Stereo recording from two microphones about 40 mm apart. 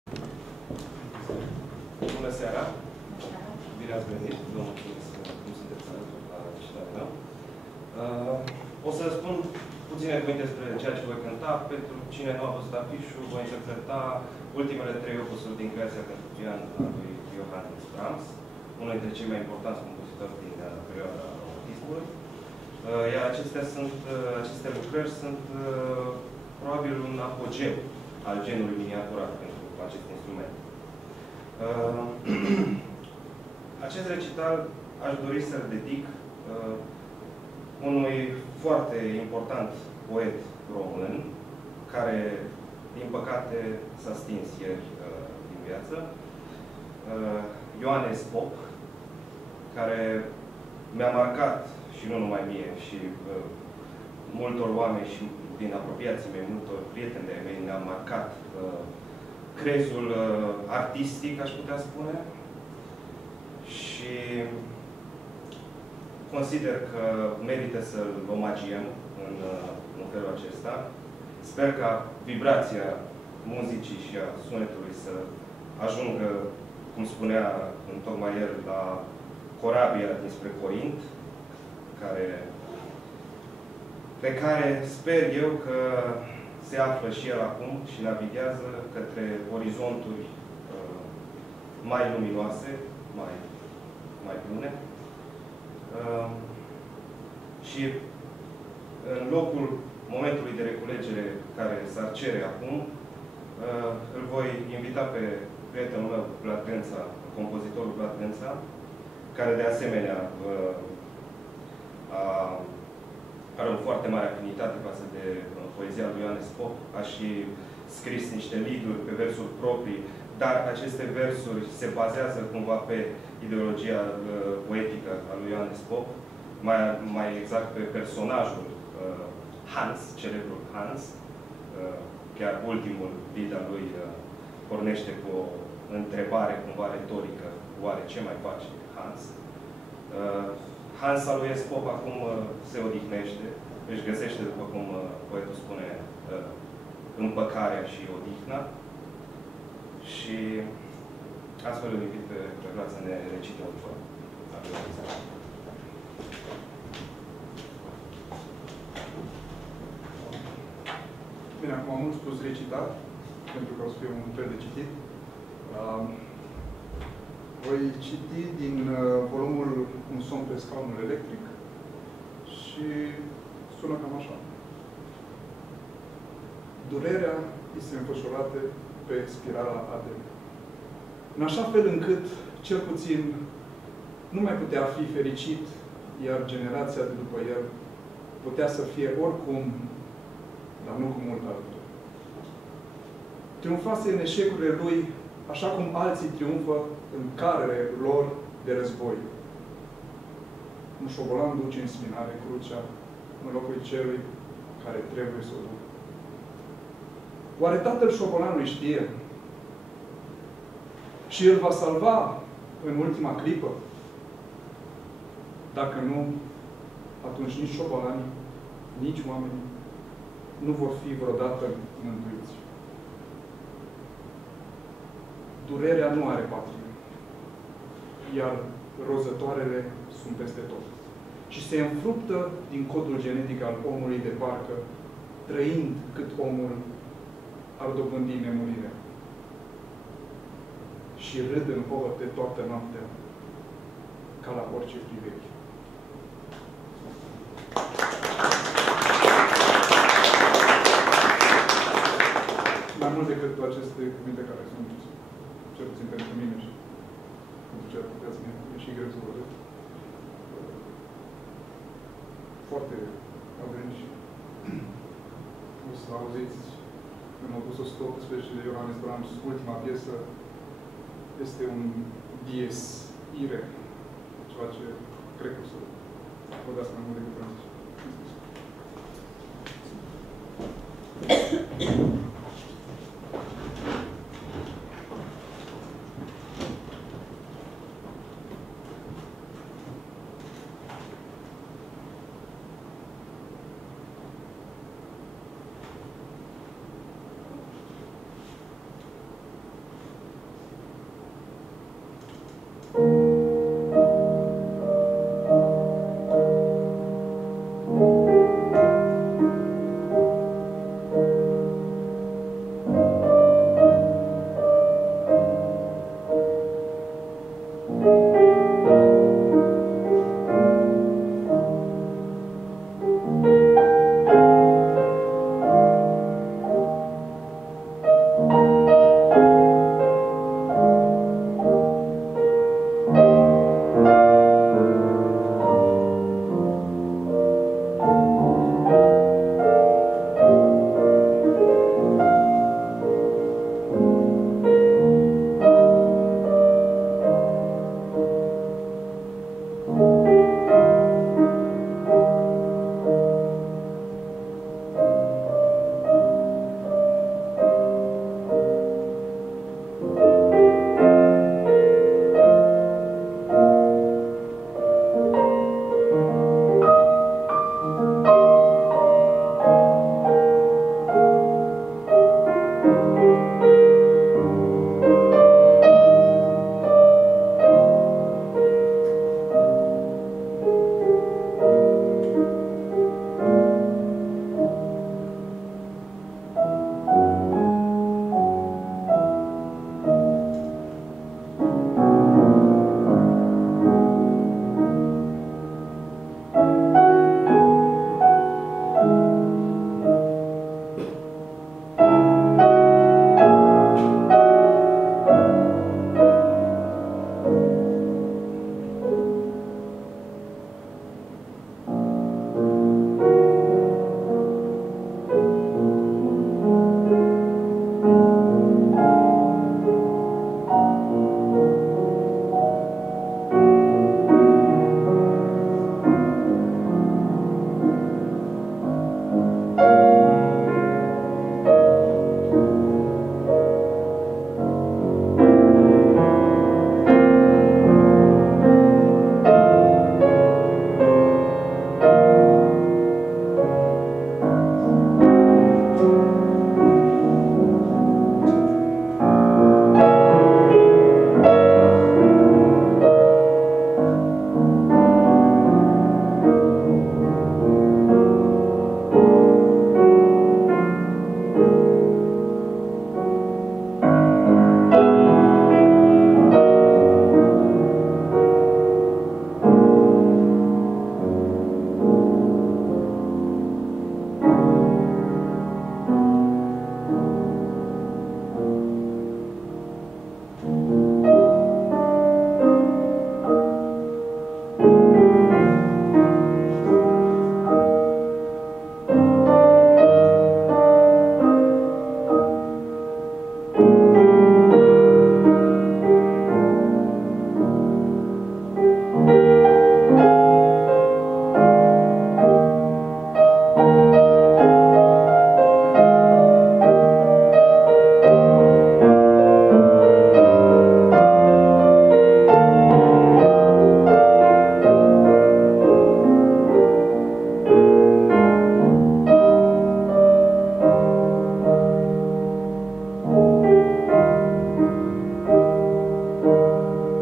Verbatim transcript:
Bună seara! Bine ați venit! Vă mulțumesc cum sunteți alături la citarea mea. Uh, o să spun puține cuvinte despre ceea ce voi cânta. Pentru cine nu a văzut afișul, voi interpreta ultimele trei opusuri din creația pentru pian a lui Johannes Brahms, unul dintre cei mai importanți compozitori din uh, perioada romantismului. Uh, iar acestea sunt, uh, aceste lucrări sunt uh, probabil un apogeu al genului miniatural pentru acest instrument. Uh, acest recital aș dori să-l dedic uh, unui foarte important poet român, care, din păcate, s-a stins ieri uh, din viață, uh, Ioanes Pop, care mi-a marcat, și nu numai mie, și uh, multor oameni și din apropiații mei, multor prieteni de-ai mei, ne-a marcat uh, crezul uh, artistic, aș putea spune. Și consider că merită să-l omagiem în, uh, în felul acesta. Sper ca vibrația muzicii și a sunetului să ajungă, cum spunea întocmai el, la corabia dinspre Corint, care, pe care sper eu că se află și el acum și navighează către orizonturi uh, mai luminoase, mai, mai bune. Uh, și în locul momentului de reculegere care s-ar cere acum, uh, îl voi invita pe prietenul meu, Vlad Gânța, compozitorul Vlad Gânța, care de asemenea uh, a, are o foarte mare afinitate față de uh, poezia lui Ioanes Pop. A și scris niște lieduri pe versuri proprii, dar aceste versuri se bazează cumva pe ideologia uh, poetică a lui Ioanes Pop, mai, mai exact pe personajul uh, Hans, celebrul Hans, uh, chiar ultimul lied al lui uh, pornește cu o întrebare cumva retorică: oare ce mai face Hans? Uh, Hans al lui Ioanes Pop acum uh, se odihnește, își găsește, după cum uh, poetul spune, uh, împăcarea și odihna. Și astfel îl invit pe, pe Vlad să ne recite un for. Bine, acum am mult spus recitat, pentru că o să fie un fel de citit. Uh, voi citi din uh, volumul Un somn pe scaunul electric și sună cam așa. Durerea este înfășurată pe spirala adâncă, în așa fel încât, cel puțin, nu mai putea fi fericit, iar generația de după el putea să fie oricum, dar nu cu mult alături. Triumfase în eșecurile lui, așa cum alții triumfă în carele lor de război. Un șobolan duce în spinare crucea în locul celui care trebuie să o ducă. Oare tatăl șobolanului știe? Și îl va salva în ultima clipă? Dacă nu, atunci nici șobolanii, nici oamenii nu vor fi vreodată mântuiți. Durerea nu are patrie, iar rozătoarele sunt peste tot. Și se înfruptă din codul genetic al omului de parcă, trăind cât omul ar dobândi nemurirea. Și râd în hohote toată noaptea, ca la orice privechi. Mai mult decât aceste cuvinte care sunt, cel puțin pentru mine și pentru ce ar putea să ne e și greu să vorbesc, foarte adânci. O să auziți în opusul o sută optsprezece de Johannes Brahms, ultima piesă, este un dies ire, ceea ce cred că o să vorbească mai mult decât franceză.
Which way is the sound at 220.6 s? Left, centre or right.
Centre.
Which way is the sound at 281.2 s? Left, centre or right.
Centre.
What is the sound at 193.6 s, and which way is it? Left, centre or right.
A man's voice, centre.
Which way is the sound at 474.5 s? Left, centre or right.
Centre.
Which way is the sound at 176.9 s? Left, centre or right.
Centre.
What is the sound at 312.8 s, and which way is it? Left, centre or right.
Music, centre.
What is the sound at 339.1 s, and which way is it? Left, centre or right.
Music, centre.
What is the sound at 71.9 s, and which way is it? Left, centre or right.
A man's voice, centre.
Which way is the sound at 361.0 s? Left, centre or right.
Centre.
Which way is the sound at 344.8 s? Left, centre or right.
Left.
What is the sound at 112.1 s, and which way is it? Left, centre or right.
A man's voice, centre.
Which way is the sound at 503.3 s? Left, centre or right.
Centre.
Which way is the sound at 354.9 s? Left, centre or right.
Centre.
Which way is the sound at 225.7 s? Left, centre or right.
Centre.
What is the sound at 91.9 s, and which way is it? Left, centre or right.
A man's voice, centre.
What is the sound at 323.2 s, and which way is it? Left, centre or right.
Music, centre.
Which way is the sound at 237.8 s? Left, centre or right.
Centre.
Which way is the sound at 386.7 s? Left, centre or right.
Centre.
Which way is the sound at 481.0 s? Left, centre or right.
Centre.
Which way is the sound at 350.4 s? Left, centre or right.
Centre.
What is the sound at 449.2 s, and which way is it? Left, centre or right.
Music, centre.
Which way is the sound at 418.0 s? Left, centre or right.
Centre.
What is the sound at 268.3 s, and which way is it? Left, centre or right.
A man's voice, centre.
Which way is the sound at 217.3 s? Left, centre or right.
Centre.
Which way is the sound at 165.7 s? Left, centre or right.
Centre.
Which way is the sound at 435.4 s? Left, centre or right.
Centre.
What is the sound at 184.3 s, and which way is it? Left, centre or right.
A man's voice, centre.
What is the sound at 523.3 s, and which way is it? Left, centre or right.
Music, centre.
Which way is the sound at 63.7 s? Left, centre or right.
Centre.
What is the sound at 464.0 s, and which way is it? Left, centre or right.
Music, centre.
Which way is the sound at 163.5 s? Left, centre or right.
Centre.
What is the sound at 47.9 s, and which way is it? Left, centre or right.
Speech, centre.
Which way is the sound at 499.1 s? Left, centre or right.
Centre.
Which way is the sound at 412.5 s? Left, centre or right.
Centre.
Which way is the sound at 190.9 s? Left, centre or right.
Centre.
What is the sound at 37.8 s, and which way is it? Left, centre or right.
A man's voice, centre.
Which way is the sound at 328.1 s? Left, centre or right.
Centre.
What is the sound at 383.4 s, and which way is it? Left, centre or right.
Music, centre.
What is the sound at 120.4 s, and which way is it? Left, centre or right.
A man's voice, centre.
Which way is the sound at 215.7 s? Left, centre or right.
Centre.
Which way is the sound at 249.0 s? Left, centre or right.
Centre.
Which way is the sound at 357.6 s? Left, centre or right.
Centre.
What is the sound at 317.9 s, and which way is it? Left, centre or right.
Music, centre.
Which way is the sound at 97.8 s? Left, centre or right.
Centre.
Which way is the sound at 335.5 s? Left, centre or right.
Centre.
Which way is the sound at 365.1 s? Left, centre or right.
Centre.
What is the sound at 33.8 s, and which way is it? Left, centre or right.
A man's voice, centre.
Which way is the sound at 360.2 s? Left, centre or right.
Centre.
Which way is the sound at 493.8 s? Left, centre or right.
Centre.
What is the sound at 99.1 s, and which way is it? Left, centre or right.
A man's voice, centre.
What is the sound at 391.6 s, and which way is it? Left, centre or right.
Music, centre.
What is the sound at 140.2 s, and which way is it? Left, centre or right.
A man's voice, centre.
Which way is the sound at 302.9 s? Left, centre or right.
Centre.